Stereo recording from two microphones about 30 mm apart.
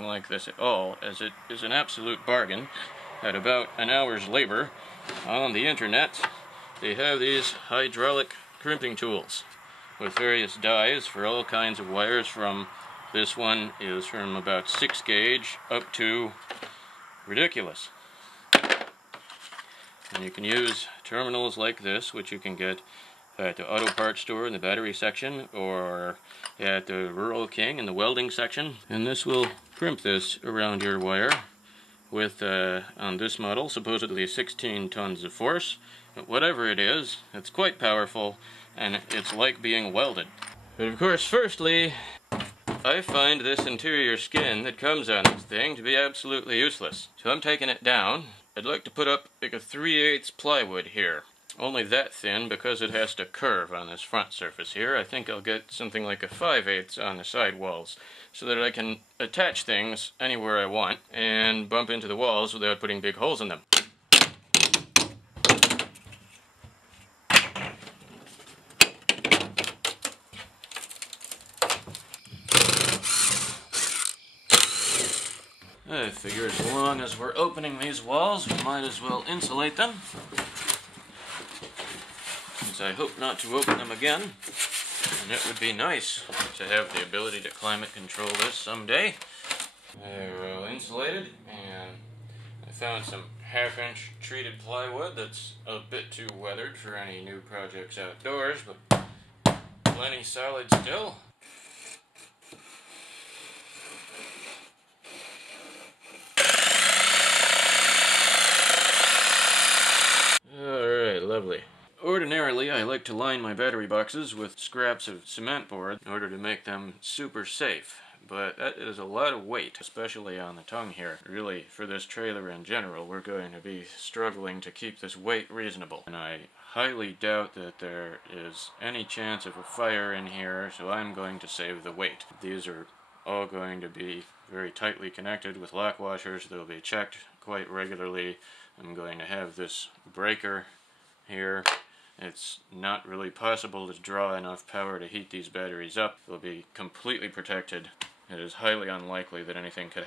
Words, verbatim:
like this at all, as it is an absolute bargain. At about an hour's labor on the internet, they have these hydraulic crimping tools with various dies for all kinds of wires. From this one is from about six gauge up to ridiculous. And you can use terminals like this, which you can get at the auto parts store in the battery section, or at the Rural King in the welding section. And this will crimp this around your wire with, uh, on this model, supposedly sixteen tons of force. But whatever it is, it's quite powerful, and it's like being welded. But of course, firstly, I find this interior skin that comes on this thing to be absolutely useless. So I'm taking it down. I'd like to put up like a three eighths plywood here. Only that thin because it has to curve on this front surface here. I think I'll get something like a five eighths on the side walls so that I can attach things anywhere I want and bump into the walls without putting big holes in them. I figure as long as we're opening these walls, we might as well insulate them, since I hope not to open them again, and it would be nice to have the ability to climate control this someday. They're well insulated, and I found some half inch treated plywood that's a bit too weathered for any new projects outdoors, but plenty solid still. Alright, lovely. Ordinarily, I like to line my battery boxes with scraps of cement board in order to make them super safe, but that is a lot of weight, especially on the tongue here. Really, for this trailer in general, we're going to be struggling to keep this weight reasonable, and I highly doubt that there is any chance of a fire in here, so I'm going to save the weight. These are all going to be very tightly connected with lock washers. They'll be checked quite regularly. I'm going to have this breaker here. It's not really possible to draw enough power to heat these batteries up. They'll be completely protected. It is highly unlikely that anything could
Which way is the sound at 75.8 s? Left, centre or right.
Centre.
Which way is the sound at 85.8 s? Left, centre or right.
Centre.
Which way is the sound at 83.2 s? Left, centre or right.
Centre.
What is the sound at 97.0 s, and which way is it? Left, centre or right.
Speech, right.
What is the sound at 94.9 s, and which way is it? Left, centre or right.
Speech, centre.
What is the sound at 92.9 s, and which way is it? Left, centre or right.
Speech, right.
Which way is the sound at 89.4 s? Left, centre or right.
Centre.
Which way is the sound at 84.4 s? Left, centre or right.
Centre.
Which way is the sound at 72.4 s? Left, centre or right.
Centre.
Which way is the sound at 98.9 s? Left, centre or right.
Centre.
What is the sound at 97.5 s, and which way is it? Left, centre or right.
Speech, right.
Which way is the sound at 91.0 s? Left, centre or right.
Right.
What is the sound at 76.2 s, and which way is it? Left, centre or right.
Speech, centre.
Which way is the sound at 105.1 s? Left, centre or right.
Centre.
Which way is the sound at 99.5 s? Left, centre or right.
Centre.